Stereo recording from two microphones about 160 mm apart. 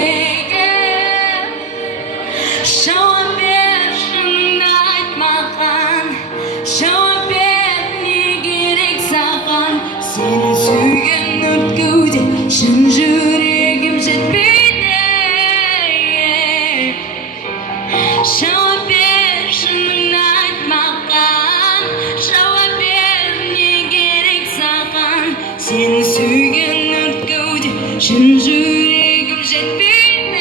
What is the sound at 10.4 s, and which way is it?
Music, 30° left (ahead or behind).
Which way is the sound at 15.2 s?
60° left (ahead or behind).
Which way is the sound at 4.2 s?
55° left (ahead or behind).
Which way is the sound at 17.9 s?
65° left (ahead or behind).